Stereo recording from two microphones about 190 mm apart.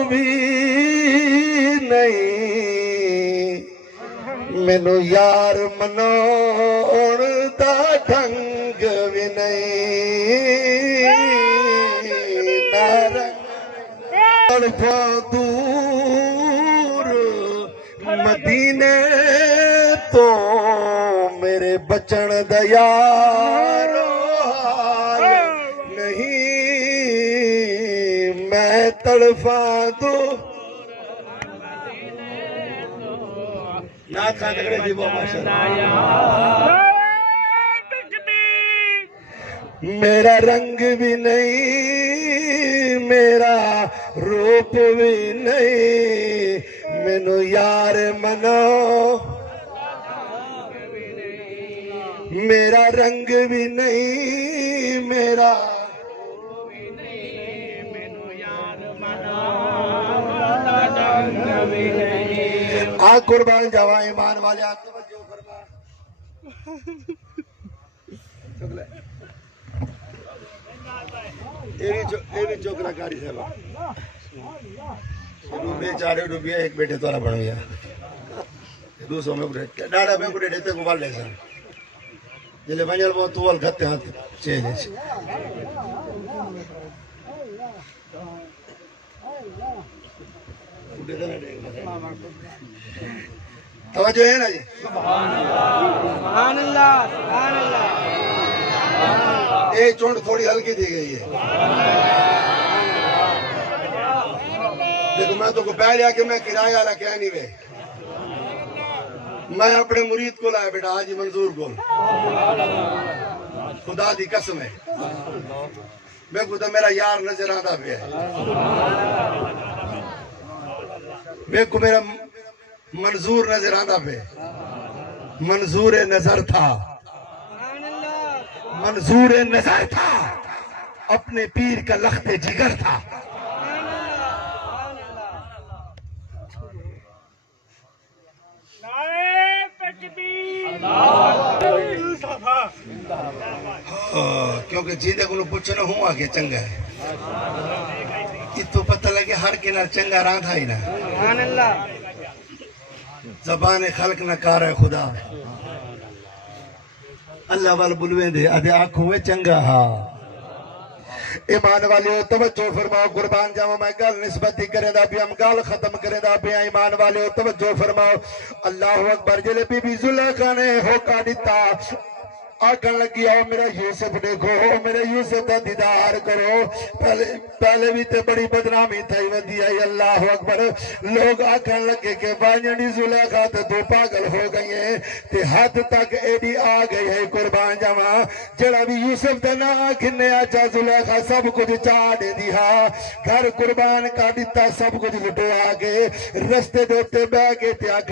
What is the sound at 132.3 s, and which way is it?
A man's voice, 60° left (ahead or behind).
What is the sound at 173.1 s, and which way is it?
A man's voice, 60° left (ahead or behind).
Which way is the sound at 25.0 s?
40° right (ahead or behind).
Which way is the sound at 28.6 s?
15° left (ahead or behind).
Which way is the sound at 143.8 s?
60° left (ahead or behind).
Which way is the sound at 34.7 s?
45° right (ahead or behind).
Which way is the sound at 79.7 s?
65° left (ahead or behind).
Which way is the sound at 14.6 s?
60° left (ahead or behind).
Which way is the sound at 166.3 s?
55° right (ahead or behind).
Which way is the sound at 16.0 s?
65° left (ahead or behind).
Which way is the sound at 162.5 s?
45° right (ahead or behind).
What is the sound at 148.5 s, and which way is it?
A man's voice, 60° left (ahead or behind).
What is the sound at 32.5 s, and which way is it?
Music, 45° right (ahead or behind).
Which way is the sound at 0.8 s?
60° left (ahead or behind).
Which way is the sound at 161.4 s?
50° right (ahead or behind).